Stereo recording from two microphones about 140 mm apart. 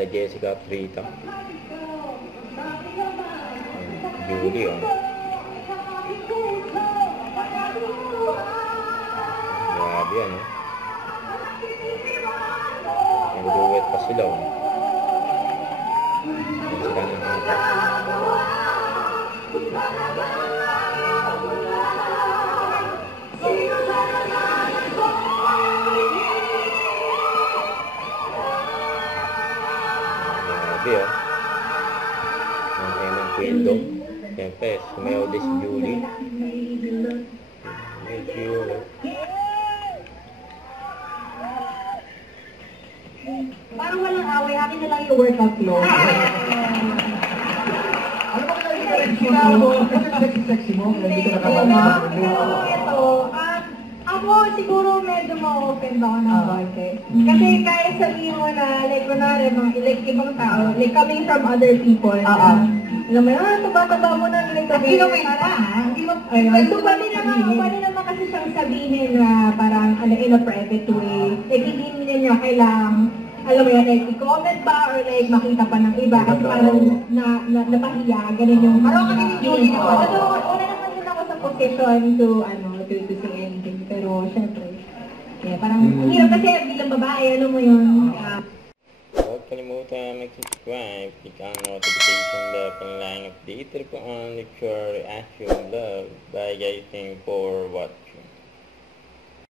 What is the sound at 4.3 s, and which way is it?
Speech, 20° left (ahead or behind).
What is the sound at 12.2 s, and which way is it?
Music, 25° left (ahead or behind).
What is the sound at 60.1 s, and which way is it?
A man's voice, 20° left (ahead or behind).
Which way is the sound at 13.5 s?
40° left (ahead or behind).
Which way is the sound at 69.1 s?
25° left (ahead or behind).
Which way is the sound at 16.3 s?
20° left (ahead or behind).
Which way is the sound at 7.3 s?
20° left (ahead or behind).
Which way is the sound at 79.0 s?
20° left (ahead or behind).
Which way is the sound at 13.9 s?
15° left (ahead or behind).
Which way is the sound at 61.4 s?
30° left (ahead or behind).